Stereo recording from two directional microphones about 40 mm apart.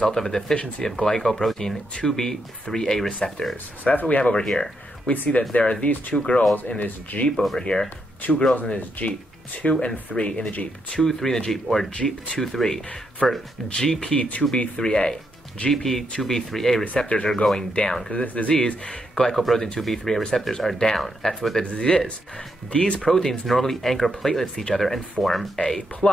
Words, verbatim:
result of a deficiency of glycoprotein two B three A receptors. So that's what we have over here. We see that there are these two girls in this Jeep over here, two girls in this Jeep, two and three in the Jeep, two, three in the Jeep, or Jeep two, three. For G P two B three A, G P two B three A receptors are going down. Because this disease, glycoprotein two B three A receptors are down. That's what the disease is. These proteins normally anchor platelets to each other and form A plus.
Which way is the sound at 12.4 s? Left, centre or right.
Centre.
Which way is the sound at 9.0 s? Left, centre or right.
Left.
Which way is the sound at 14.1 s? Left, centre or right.
Left.